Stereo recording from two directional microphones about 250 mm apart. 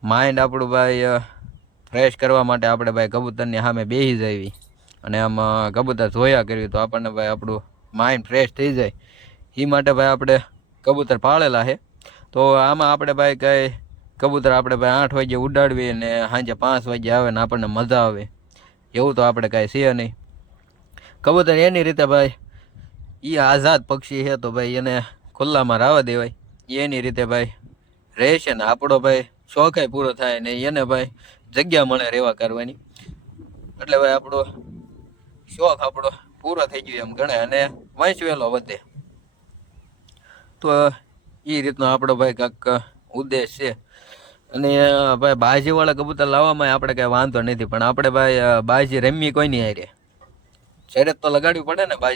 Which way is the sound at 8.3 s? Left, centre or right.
Centre.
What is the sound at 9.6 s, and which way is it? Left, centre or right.
Speech, right.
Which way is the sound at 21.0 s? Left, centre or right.
Right.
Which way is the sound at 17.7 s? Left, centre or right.
Right.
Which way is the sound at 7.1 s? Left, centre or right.
Right.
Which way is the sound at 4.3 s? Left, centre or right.
Centre.